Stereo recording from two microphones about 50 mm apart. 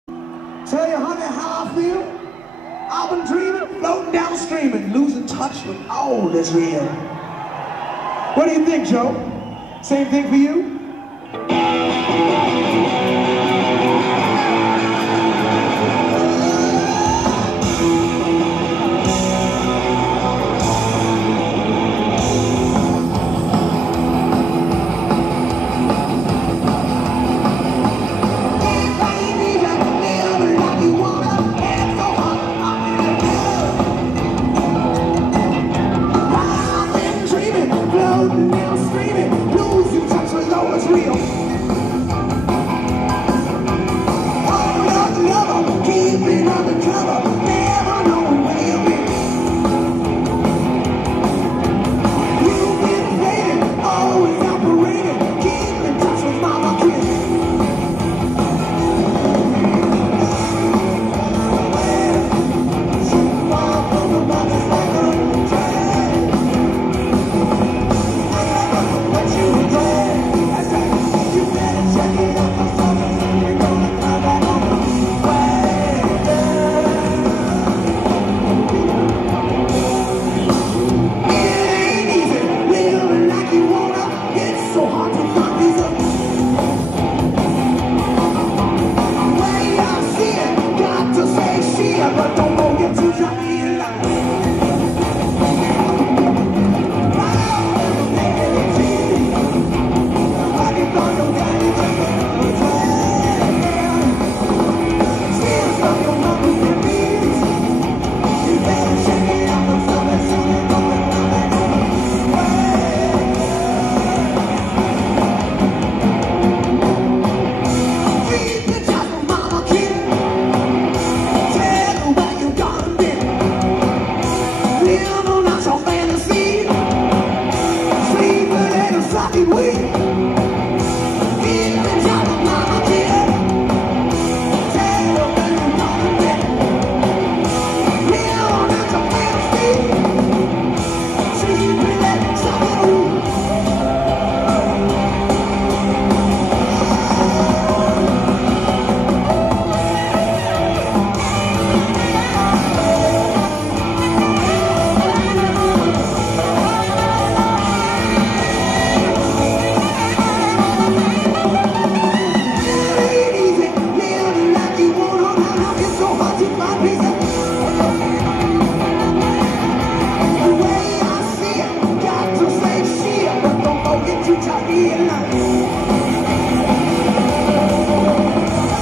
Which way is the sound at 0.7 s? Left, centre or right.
Centre.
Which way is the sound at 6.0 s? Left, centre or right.
Centre.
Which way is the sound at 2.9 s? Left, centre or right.
Right.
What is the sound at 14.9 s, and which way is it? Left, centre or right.
Music, centre.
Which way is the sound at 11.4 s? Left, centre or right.
Centre.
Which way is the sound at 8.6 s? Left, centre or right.
Centre.